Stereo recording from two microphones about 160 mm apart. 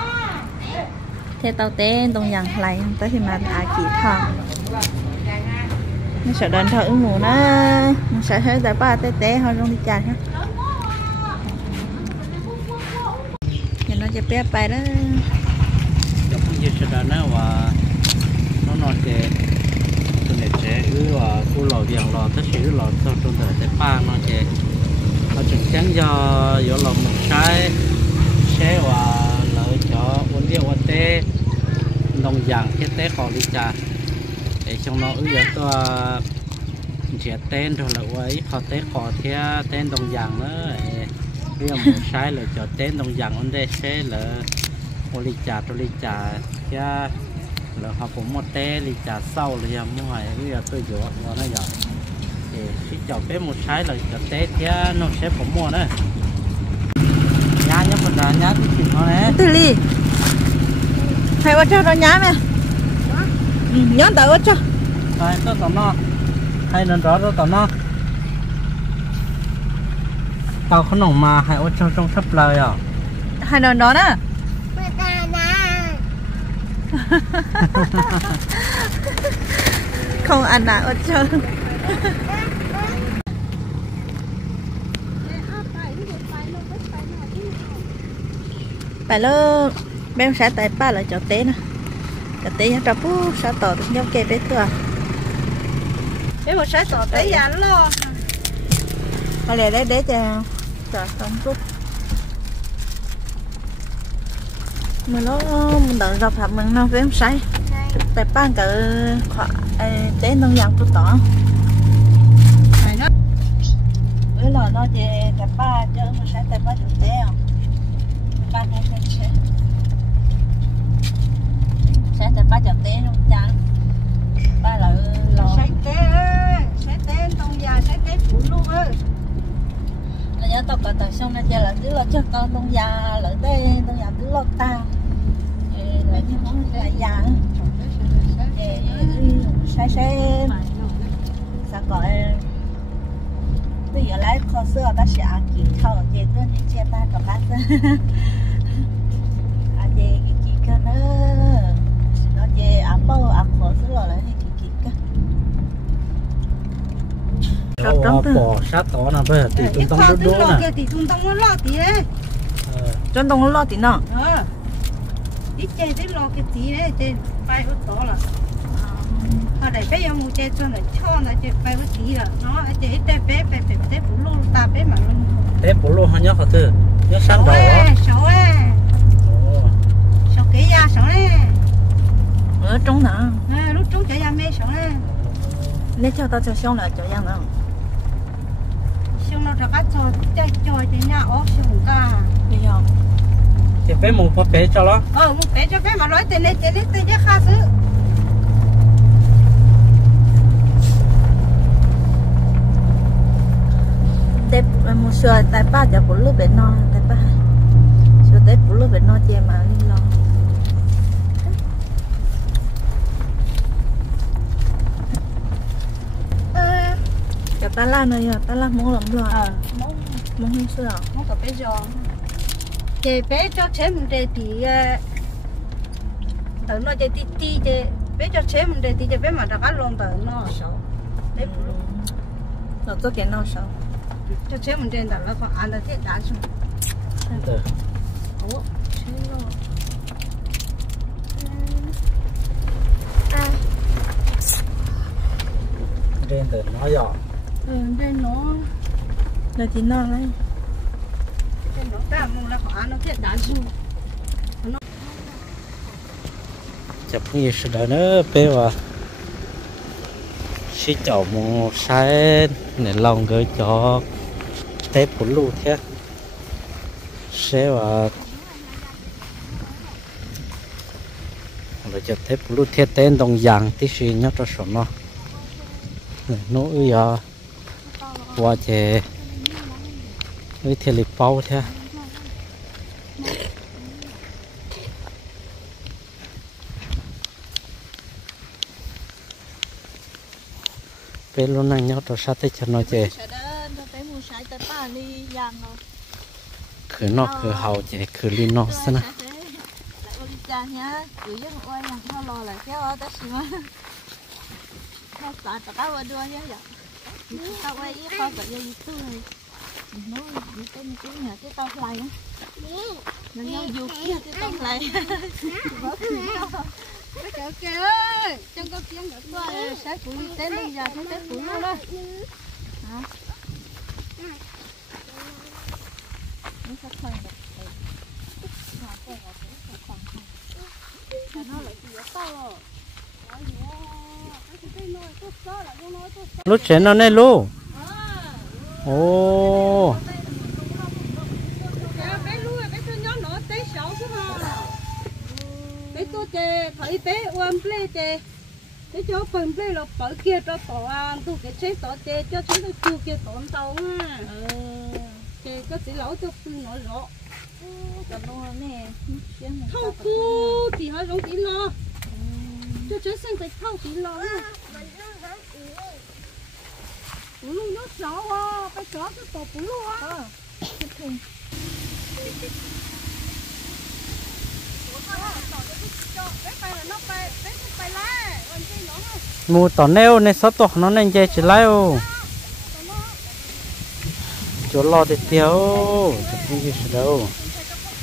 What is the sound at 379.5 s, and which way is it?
Speech, 5° right (ahead or behind).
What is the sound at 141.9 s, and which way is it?
Vehicle, 15° right (ahead or behind).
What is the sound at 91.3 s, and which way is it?
Speech, 25° right (ahead or behind).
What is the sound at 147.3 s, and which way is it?
Speech, 20° right (ahead or behind).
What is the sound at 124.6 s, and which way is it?
Speech, 25° right (ahead or behind).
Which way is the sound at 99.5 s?
20° left (ahead or behind).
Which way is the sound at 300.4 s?
25° right (ahead or behind).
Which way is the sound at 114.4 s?
15° right (ahead or behind).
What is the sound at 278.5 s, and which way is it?
Speech, 25° right (ahead or behind).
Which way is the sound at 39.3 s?
15° right (ahead or behind).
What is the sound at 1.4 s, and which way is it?
Speech, 25° right (ahead or behind).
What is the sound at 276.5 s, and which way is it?
Speech, 30° right (ahead or behind).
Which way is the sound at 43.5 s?
80° right.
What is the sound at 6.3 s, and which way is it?
Speech, centre (ahead or behind).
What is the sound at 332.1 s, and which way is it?
Speech, 25° right (ahead or behind).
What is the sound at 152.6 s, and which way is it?
Vehicle, 15° right (ahead or behind).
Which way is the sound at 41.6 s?
10° right (ahead or behind).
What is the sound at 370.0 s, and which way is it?
Cat, 10° right (ahead or behind).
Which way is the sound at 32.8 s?
60° right (ahead or behind).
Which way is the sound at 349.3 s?
25° right (ahead or behind).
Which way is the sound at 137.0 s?
20° right (ahead or behind).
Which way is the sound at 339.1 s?
5° right (ahead or behind).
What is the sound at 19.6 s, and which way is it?
Vehicle, 60° right (ahead or behind).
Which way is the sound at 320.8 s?
10° right (ahead or behind).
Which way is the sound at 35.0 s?
15° right (ahead or behind).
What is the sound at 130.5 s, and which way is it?
Speech, 30° right (ahead or behind).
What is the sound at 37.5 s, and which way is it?
Speech, 15° right (ahead or behind).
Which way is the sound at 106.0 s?
15° left (ahead or behind).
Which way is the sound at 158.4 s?
90° right.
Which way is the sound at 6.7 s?
15° right (ahead or behind).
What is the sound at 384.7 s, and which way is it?
Speech, centre (ahead or behind).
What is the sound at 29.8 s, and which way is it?
Vehicle, 15° right (ahead or behind).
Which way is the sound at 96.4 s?
90° left.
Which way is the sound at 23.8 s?
20° right (ahead or behind).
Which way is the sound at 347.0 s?
30° right (ahead or behind).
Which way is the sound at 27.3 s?
15° right (ahead or behind).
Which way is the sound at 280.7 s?
25° right (ahead or behind).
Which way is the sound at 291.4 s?
20° right (ahead or behind).